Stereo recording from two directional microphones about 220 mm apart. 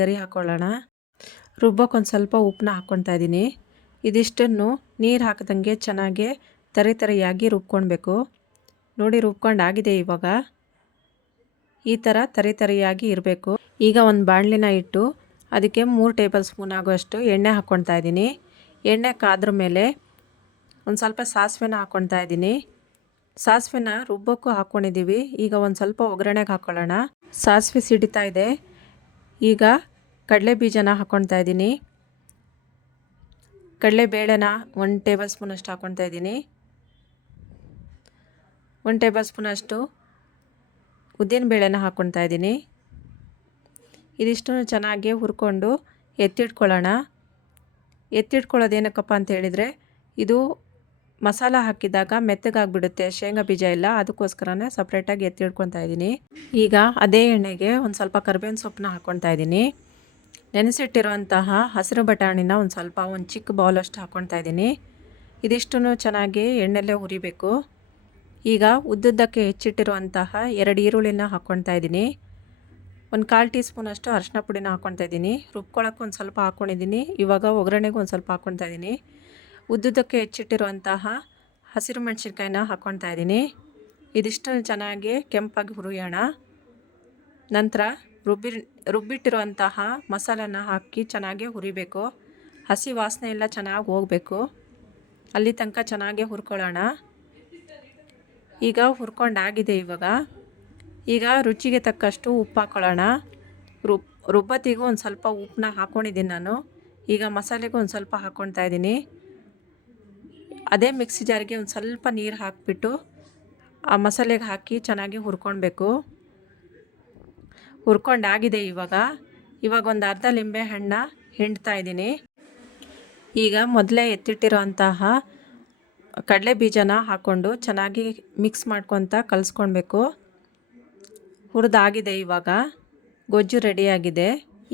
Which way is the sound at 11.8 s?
45° left (ahead or behind).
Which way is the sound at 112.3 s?
45° left (ahead or behind).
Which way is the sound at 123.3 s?
40° left (ahead or behind).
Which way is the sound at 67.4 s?
45° left (ahead or behind).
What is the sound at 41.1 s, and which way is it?
A woman's voice, 45° left (ahead or behind).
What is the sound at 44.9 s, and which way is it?
A woman's voice, 45° left (ahead or behind).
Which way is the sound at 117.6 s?
45° left (ahead or behind).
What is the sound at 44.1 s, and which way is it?
A woman's voice, 40° left (ahead or behind).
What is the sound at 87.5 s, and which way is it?
A woman's voice, 45° left (ahead or behind).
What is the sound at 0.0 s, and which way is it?
Speech, 45° left (ahead or behind).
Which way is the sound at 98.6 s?
45° left (ahead or behind).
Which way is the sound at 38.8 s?
45° left (ahead or behind).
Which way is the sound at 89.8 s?
45° left (ahead or behind).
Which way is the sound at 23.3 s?
45° left (ahead or behind).